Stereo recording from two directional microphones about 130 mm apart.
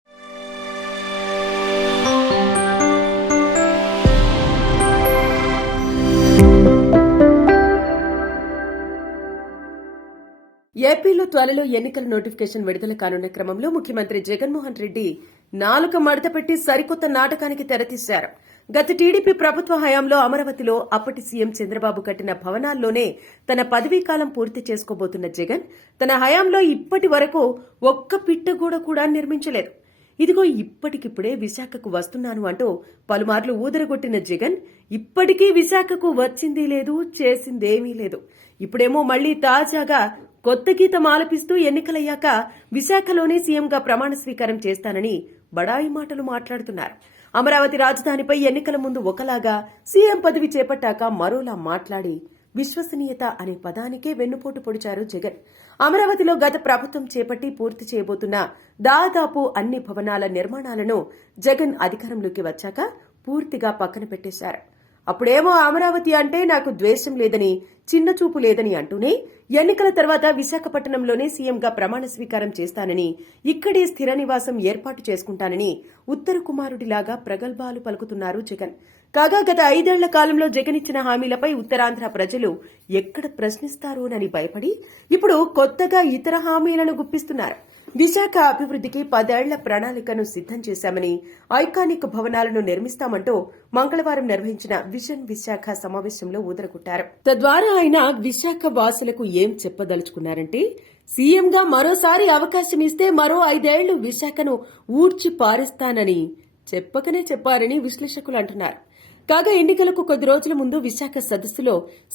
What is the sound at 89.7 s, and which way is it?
A woman's voice, 25° left (ahead or behind).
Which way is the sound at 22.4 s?
20° left (ahead or behind).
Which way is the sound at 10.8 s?
25° left (ahead or behind).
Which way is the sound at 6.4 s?
Centre (ahead or behind).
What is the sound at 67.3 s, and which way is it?
A woman's voice, 25° left (ahead or behind).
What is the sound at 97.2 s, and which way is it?
A woman's voice, 45° left (ahead or behind).